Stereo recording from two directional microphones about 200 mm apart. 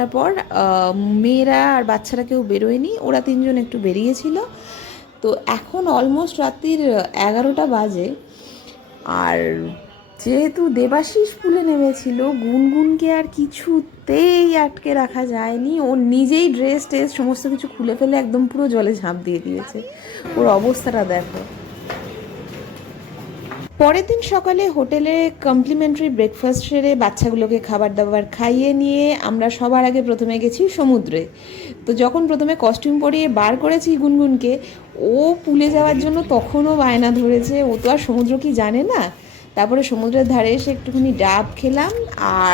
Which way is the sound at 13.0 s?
35° left (ahead or behind).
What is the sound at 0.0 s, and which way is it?
A woman's voice, 45° left (ahead or behind).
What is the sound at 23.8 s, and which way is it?
A woman's voice, 35° left (ahead or behind).